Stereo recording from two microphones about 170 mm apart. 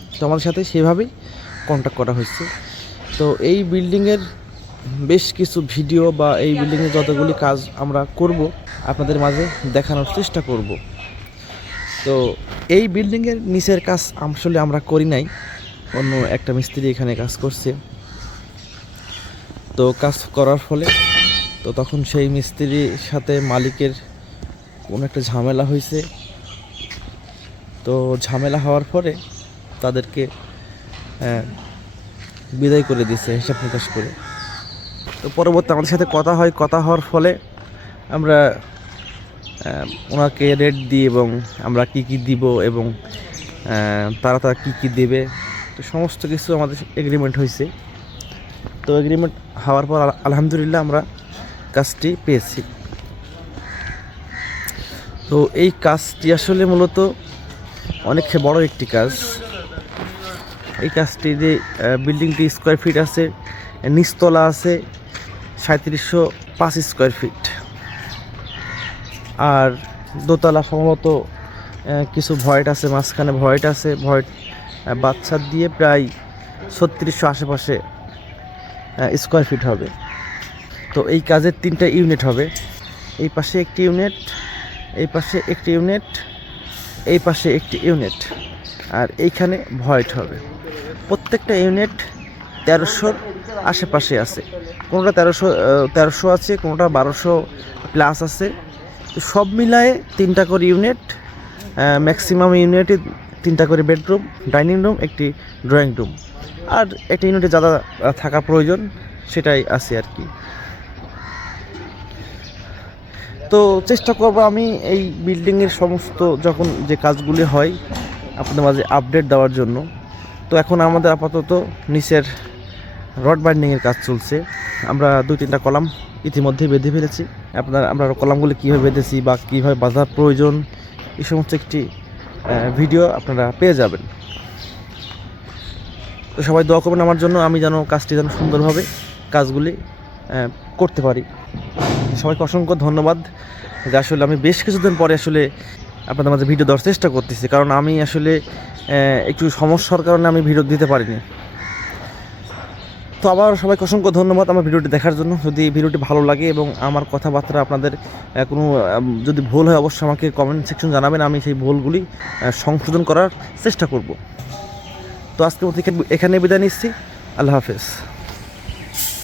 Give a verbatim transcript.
তো আমাদের সাথে সেভাবেই কন্ট্যাক্ট করা হয়েছে। তো এই বিল্ডিংয়ের বেশ কিছু ভিডিও বা এই বিল্ডিংয়ে যতগুলি কাজ আমরা করব আপনাদের মাঝে দেখানোর চেষ্টা করব। তো এই বিল্ডিংয়ের নিচের কাজ আসলে আমরা করি নাই, অন্য একটা মিস্ত্রি এখানে কাজ করছে। তো কাজ করার ফলে তো তখন সেই মিস্ত্রির সাথে মালিকের কোনো একটা ঝামেলা হয়েছে। তো ঝামেলা হওয়ার পরে তাদেরকে বিদায় করে দিয়েছে হিসাব নিকাশ করে। তো পরবর্তী আমাদের সাথে কথা হয়, কথা হওয়ার ফলে আমরা ওনাকে রেট দিই এবং আমরা কি কি দিব এবং তারা তারা কী কী দেবে, তো সমস্ত কিছু আমাদের এগ্রিমেন্ট হয়েছে। তো এগ্রিমেন্ট হওয়ার পর আলহামদুলিল্লাহ আমরা কাজটি পেয়েছি। তো এই কাজটি আসলে মূলত অনেক বড় একটি কাজ। এই কাজটি যে বিল্ডিংটি স্কোয়ার ফিট আছে, নিচতলা আছে সাঁত্রিশশো পাঁচ স্কোয়ার ফিট, আর দোতলা সম্ভবত কিছু ভয়েট আছে, মাঝখানে ভয়েট আছে, ভয়েট বাচ্চা দিয়ে প্রায় ছত্রিশশো আশেপাশে স্কোয়ার ফিট হবে। তো এই কাজের তিনটা ইউনিট হবে, এই পাশে একটি ইউনিট, এই পাশে একটি ইউনিট, এই পাশে একটি ইউনিট, আর এইখানে ভয়েট হবে। প্রত্যেকটা ইউনিট তেরোশোর আশেপাশে আছে, কোনোটা তেরোশো তেরোশো আছে, কোনোটা বারোশো প্লাস আছে। তো সব মিলায়ে তিনটা করে ইউনিট, ম্যাক্সিমাম ইউনিটে তিনটা করে বেডরুম, ডাইনিং রুম, একটি ড্রয়িং রুম, আর একটা ইউনিটে যা থাকা প্রয়োজন সেটাই আছে আর কি। তো চেষ্টা করব আমি এই বিল্ডিংয়ের সমস্ত যখন যে কাজগুলি হয় আপনাদের মাঝে আপডেট দেওয়ার জন্য। তো এখন আমাদের আপাতত নিচের রড বাইন্ডিংয়ের কাজ চলছে। আমরা দুই তিনটা কলাম ইতিমধ্যেই বেঁধে ফেলেছি। আপনার আমরা কলামগুলি কীভাবে বেঁধেছি বা কীভাবে বাঁধার প্রয়োজন এই সমস্ত একটি ভিডিও আপনারা পেয়ে যাবেন। তো সবাই দোয়া করবেন আমার জন্য, আমি যেন কাজটি যেন সুন্দরভাবে কাজগুলি করতে পারি। সবাইকে অসংখ্য ধন্যবাদ যে আসলে আমি বেশ কিছুদিন পরে আসলে আপনাদের মাঝে ভিডিও দেওয়ার চেষ্টা করতেছি, কারণ আমি আসলে একটু সমস্যার কারণে আমি ভিডিও দিতে পারিনি। তো আবার সবাইকে অসংখ্য ধন্যবাদ আমার ভিডিওটি দেখার জন্য। যদি ভিডিওটি ভালো লাগে এবং আমার কথাবার্তা আপনাদের কোনো যদি ভুল হয় অবশ্যই আমাকে কমেন্ট সেকশন জানাবেন, আমি সেই ভুলগুলি সংশোধন করার চেষ্টা করব। তো আজকের মতো এখানে বিদায় নিচ্ছি। আল্লাহ হাফেজ।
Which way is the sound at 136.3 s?
5° left (ahead or behind).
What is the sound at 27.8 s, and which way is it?
Speech, 30° left (ahead or behind).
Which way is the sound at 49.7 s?
15° left (ahead or behind).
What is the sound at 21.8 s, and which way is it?
Speech, 10° left (ahead or behind).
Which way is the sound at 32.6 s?
10° left (ahead or behind).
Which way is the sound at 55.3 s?
5° left (ahead or behind).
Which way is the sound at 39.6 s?
5° left (ahead or behind).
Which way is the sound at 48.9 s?
25° left (ahead or behind).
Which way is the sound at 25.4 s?
5° left (ahead or behind).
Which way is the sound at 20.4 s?
5° left (ahead or behind).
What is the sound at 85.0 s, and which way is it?
Speech, 15° left (ahead or behind).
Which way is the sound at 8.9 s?
35° left (ahead or behind).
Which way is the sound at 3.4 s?
5° left (ahead or behind).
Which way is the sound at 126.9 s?
20° left (ahead or behind).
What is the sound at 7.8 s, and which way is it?
Speech, 25° left (ahead or behind).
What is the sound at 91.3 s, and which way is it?
Speech, 10° left (ahead or behind).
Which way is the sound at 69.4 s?
10° left (ahead or behind).